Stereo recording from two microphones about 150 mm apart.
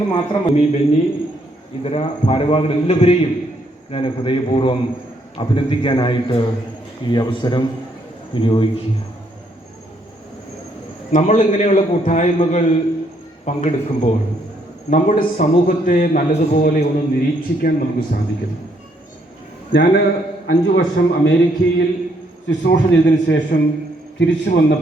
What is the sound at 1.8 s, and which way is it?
A man's voice, 35° left (ahead or behind).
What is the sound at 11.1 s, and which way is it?
A man's voice, 55° left (ahead or behind).